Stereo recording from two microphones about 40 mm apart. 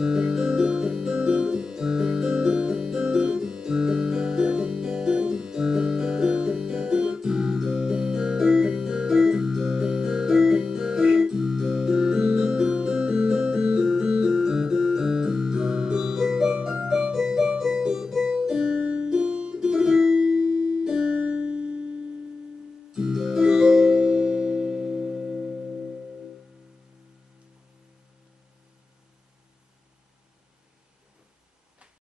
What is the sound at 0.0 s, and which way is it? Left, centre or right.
Music, centre.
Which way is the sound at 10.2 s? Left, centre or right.
Centre.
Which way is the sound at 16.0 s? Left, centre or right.
Centre.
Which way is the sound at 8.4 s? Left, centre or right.
Centre.